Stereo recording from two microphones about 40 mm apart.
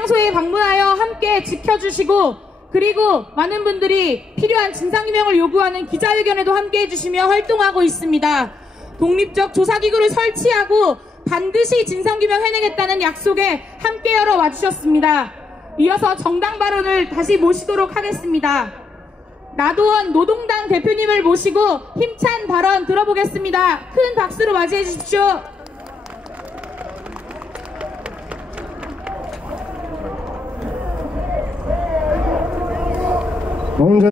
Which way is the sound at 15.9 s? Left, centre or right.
Right.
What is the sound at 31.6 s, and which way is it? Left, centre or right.
Vehicle, right.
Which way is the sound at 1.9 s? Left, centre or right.
Right.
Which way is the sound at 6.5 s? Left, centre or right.
Centre.